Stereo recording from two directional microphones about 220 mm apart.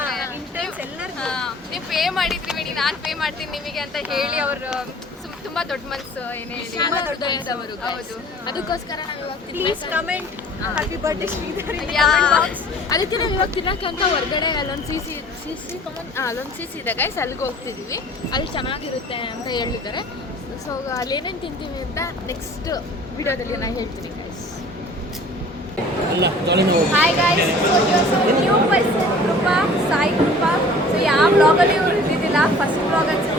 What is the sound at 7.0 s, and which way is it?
Speech, 20° left (ahead or behind).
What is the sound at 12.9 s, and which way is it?
Speech, 20° left (ahead or behind).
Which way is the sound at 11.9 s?
Centre (ahead or behind).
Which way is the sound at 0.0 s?
5° right (ahead or behind).